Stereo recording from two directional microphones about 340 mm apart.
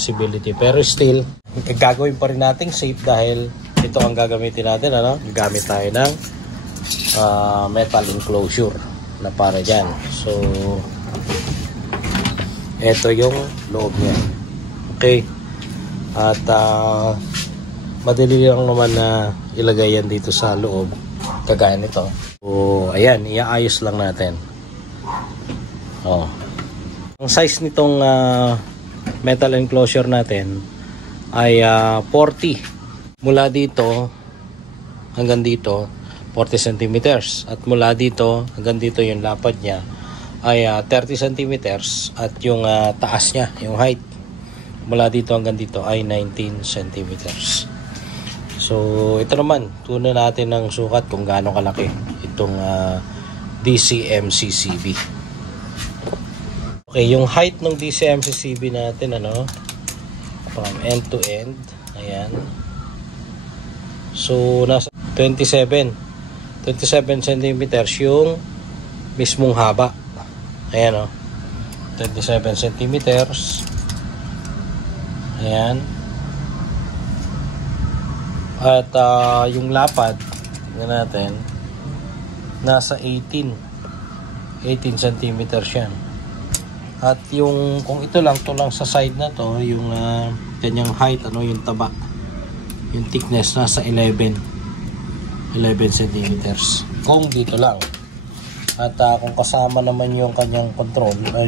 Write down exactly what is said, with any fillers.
possibility. Pero still, gagawin pa rin nating safe dahil ito ang gagamitin natin. Ano? Gagamit tayo ng uh, metal enclosure na para dyan. So, ito yung loob niya. Okay. At uh, madali lang naman na ilagay yan dito sa loob. Kagaya nito. So, ayan. Iaayos lang natin. Oh. Ang size nitong uh, metal enclosure natin ay uh, forty. Mula dito hanggang dito forty centimeters. At mula dito hanggang dito yung lapad niya ay uh, thirty centimeters. At yung uh, taas niya, yung height mula dito hanggang dito ay nineteen centimeters. So ito naman, tunan natin ng sukat kung gaano kalaki itong uh, D C M C C B. Okay, yung height ng D C M C C B natin, ano, from end to end, ayan. So, nasa twenty-seven centimeters yung mismong haba. Ayan, o. twenty-seven centimeters. Ayan. At uh, yung lapad, na natin, nasa eighteen centimeters yan. At yung, kung ito lang, ito lang sa side na to, yung uh, kanyang height, ano, yung taba, yung thickness, nasa eleven centimeters. Kung dito lang. At uh, kung kasama naman yung kanyang control,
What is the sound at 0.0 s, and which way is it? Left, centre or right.
Speech, centre.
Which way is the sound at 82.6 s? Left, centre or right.
Centre.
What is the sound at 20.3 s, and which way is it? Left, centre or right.
Speech, centre.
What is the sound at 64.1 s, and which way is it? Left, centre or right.
Speech, centre.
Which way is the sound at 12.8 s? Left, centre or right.
Centre.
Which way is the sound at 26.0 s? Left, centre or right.
Centre.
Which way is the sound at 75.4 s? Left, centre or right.
Centre.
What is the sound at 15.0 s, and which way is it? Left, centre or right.
Speech, centre.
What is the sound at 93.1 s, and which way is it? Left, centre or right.
Speech, centre.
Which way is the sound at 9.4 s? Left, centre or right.
Centre.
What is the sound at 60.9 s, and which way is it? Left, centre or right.
Speech, centre.